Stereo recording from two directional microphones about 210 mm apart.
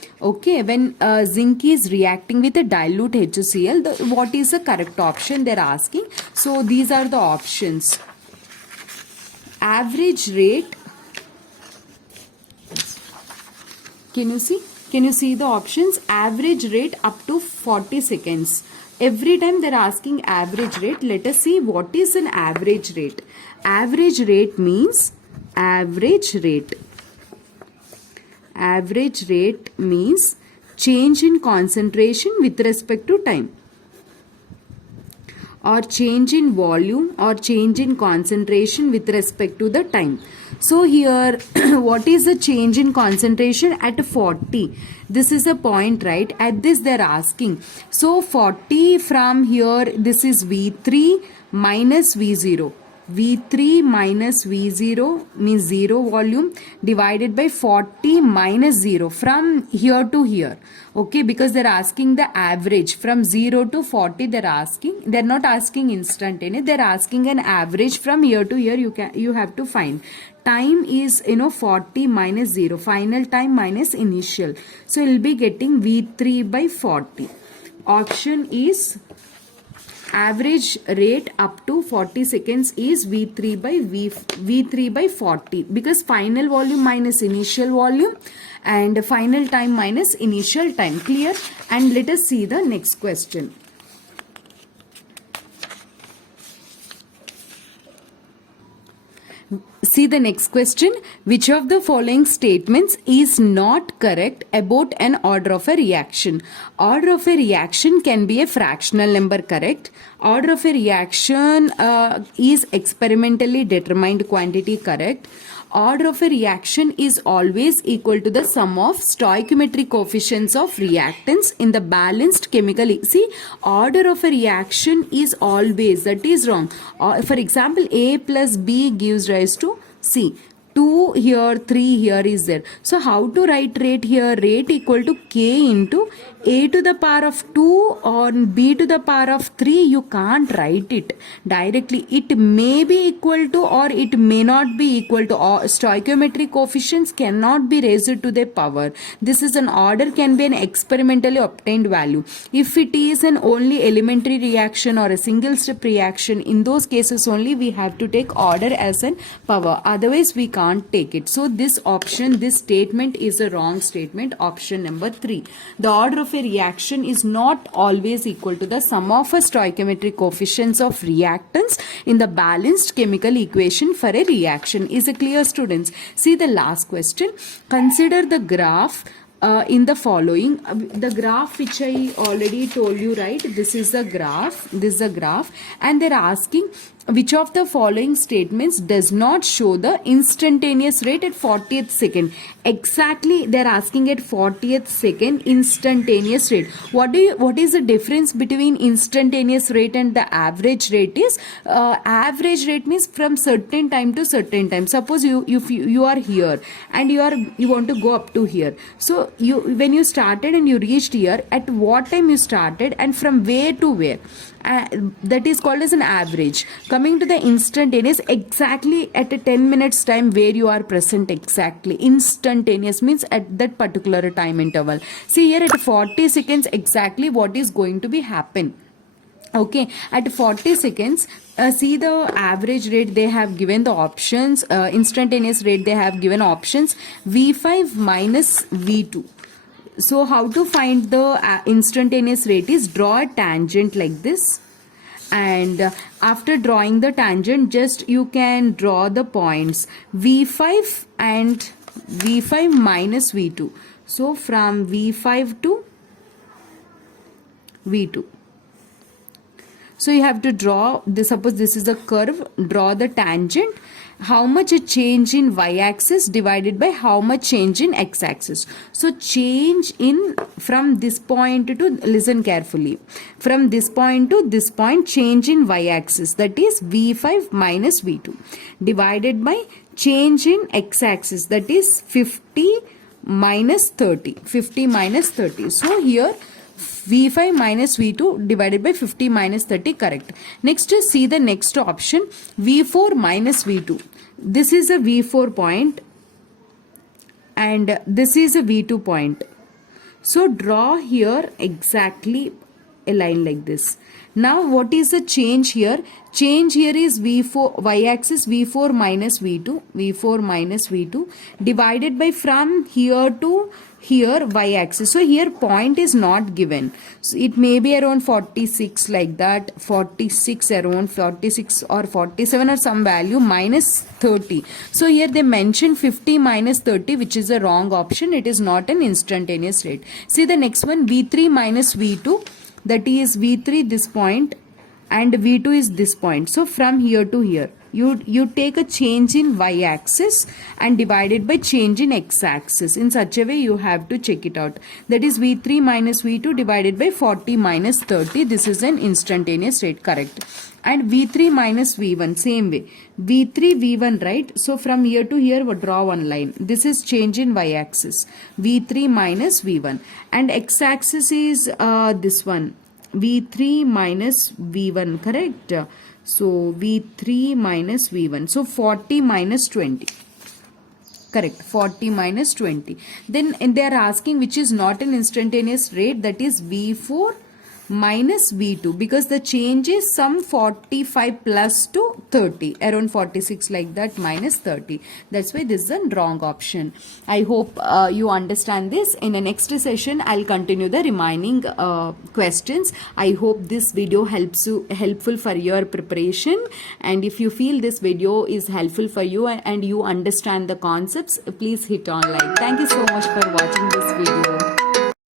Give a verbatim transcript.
Okay, when uh, zinc is reacting with a dilute H C l, the, what is the correct option they're asking? So these are the options. Average rate. Can you see? Can you see the options? Average rate up to forty seconds. Every time they're asking average rate. Let us see what is an average rate. Average rate means average rate. Average rate means change in concentration with respect to time, or change in volume or change in concentration with respect to the time. So here what is the change in concentration at forty? This is a point, right? At this they are asking. So forty from here, this is V three minus V zero. V three minus V zero means zero volume divided by forty minus zero from here to here. Okay, because they're asking the average from zero to forty. They're asking, they're not asking instantaneous, they're asking an average from here to here. You can, you have to find. Time is, you know, forty minus zero, final time minus initial. So you'll be getting V three by forty. Option is average rate up to forty seconds is V three by V, V three by forty, because final volume minus initial volume and final time minus initial time. Clear? And let us see the next question. See the next question. Which of the following statements is not correct about an order of a reaction? Order of a reaction can be a fractional number, correct? Order of a reaction uh, is experimentally determined quantity, correct? Order of a reaction is always equal to the sum of stoichiometric coefficients of reactants in the balanced chemical. See, order of a reaction is always, that is wrong. Uh, for example, A plus B gives rise to C. two here, three here is there. So how to write rate here? Rate equal to K into A to the power of two or B to the power of three. You can't write it directly. It may be equal to or it may not be equal to. Or stoichiometric coefficients cannot be raised to their power. This is an order, can be an experimentally obtained value. If it is an only elementary reaction or a single step reaction, in those cases only we have to take order as an power. Otherwise we can't can't take it. So this option, this statement is a wrong statement. Option number three. The order of a reaction is not always equal to the sum of a stoichiometric coefficients of reactants in the balanced chemical equation for a reaction. Is it clear, students? See the last question. Consider the graph uh, in the following. Uh, the graph which I already told you, right? This is the graph. This is the graph, and they're asking which of the following statements does not show the instantaneous rate at fortieth second. Exactly, they're asking at fortieth second instantaneous rate. What do you, what is the difference between instantaneous rate and the average rate is? Uh, average rate means from certain time to certain time. Suppose you, if you, you are here and you are you want to go up to here. So you when you started and you reached here, at what time you started and from where to where? uh, that is called as an average. Coming to the instantaneous, exactly at a ten minutes time where you are present exactly. Instantaneous means at that particular time interval. See here at forty seconds exactly what is going to be happen. Okay, at forty seconds, uh, see the average rate they have given the options, uh, instantaneous rate they have given options, V five minus V two. So how to find the uh, instantaneous rate is draw a tangent like this, and uh, after drawing the tangent just you can draw the points V five and V five minus V two. So from V five to V two. So you have to draw this, suppose this is the curve, draw the tangent, how much a change in y-axis divided by how much change in x-axis. So change in from this point to, listen carefully, from this point to this point, change in y-axis, that is V five minus V two, divided by change in x-axis, that is fifty minus thirty, fifty minus thirty. So here V five minus V two divided by fifty minus thirty, correct. Next is see the next option, V four minus V two. This is a V four point and this is a V two point. So draw here exactly a line like this. Now what is the change here? Change here is V four, y-axis V four minus V two, V four minus V two divided by from here to here y-axis. So here point is not given. So it may be around forty-six like that, forty-six, around forty-six or forty-seven or some value, minus thirty. So here they mention fifty minus thirty, which is a wrong option. It is not an instantaneous rate. See the next one, V three minus V two, that is V three this point and V two is this point. So from here to here, you you take a change in y-axis and divide it by change in x-axis. In such a way you have to check it out. That is V three minus V two divided by forty minus thirty. This is an instantaneous rate, correct. And V three minus V one, same way. V three V one, right? So from here to here we'll draw one line. This is change in y-axis. V three minus V one. And x-axis is uh, this one. V three minus V one, correct? So V three minus V one. So forty minus twenty. Correct. forty minus twenty. Then and they are asking which is not an instantaneous rate, that is V four minus V two, because the change is some forty-five plus to thirty, around forty-six like that, minus thirty. That's why this is a wrong option. I hope uh, you understand this. In the next session I'll continue the remaining uh, questions. I hope this video helps you helpful for your preparation, and if you feel this video is helpful for you and you understand the concepts, please hit on like. Thank you so much for watching this video.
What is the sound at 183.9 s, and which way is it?
Speech, 45° left (ahead or behind).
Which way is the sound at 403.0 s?
Centre (ahead or behind).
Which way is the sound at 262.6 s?
50° left (ahead or behind).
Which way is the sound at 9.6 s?
40° left (ahead or behind).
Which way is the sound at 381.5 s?
45° left (ahead or behind).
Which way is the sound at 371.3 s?
45° left (ahead or behind).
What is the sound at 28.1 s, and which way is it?
Speech, 45° left (ahead or behind).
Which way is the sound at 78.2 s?
55° left (ahead or behind).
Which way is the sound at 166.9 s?
35° left (ahead or behind).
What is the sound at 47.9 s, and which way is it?
A woman's voice, 50° left (ahead or behind).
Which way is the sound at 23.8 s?
50° left (ahead or behind).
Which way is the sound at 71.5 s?
50° left (ahead or behind).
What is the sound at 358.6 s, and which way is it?
A woman's voice, 45° left (ahead or behind).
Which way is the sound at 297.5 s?
50° left (ahead or behind).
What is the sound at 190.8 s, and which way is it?
A woman's voice, 50° left (ahead or behind).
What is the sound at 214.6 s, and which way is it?
A woman's voice, 50° left (ahead or behind).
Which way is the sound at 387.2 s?
30° left (ahead or behind).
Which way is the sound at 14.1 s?
20° left (ahead or behind).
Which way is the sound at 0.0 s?
50° left (ahead or behind).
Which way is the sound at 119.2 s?
45° left (ahead or behind).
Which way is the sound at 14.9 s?
35° left (ahead or behind).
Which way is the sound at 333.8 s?
50° left (ahead or behind).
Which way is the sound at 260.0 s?
50° left (ahead or behind).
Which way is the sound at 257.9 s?
45° left (ahead or behind).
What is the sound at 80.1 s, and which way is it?
Speech, 55° left (ahead or behind).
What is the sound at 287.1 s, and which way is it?
Speech, 50° left (ahead or behind).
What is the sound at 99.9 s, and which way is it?
A woman's voice, 50° left (ahead or behind).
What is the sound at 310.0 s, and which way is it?
Speech, 45° left (ahead or behind).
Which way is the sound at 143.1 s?
55° left (ahead or behind).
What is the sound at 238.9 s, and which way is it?
Speech, 50° left (ahead or behind).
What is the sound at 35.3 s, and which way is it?
Speech, 45° left (ahead or behind).